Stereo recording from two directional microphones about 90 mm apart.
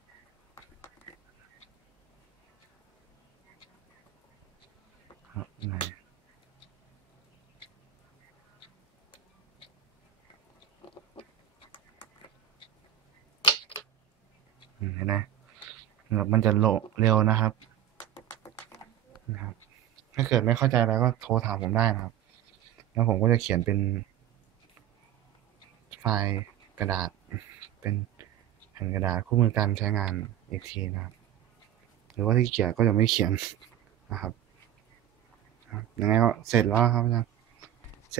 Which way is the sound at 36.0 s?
15° right (ahead or behind).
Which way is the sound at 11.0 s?
75° left (ahead or behind).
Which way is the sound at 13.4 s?
70° left (ahead or behind).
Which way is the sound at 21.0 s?
5° right (ahead or behind).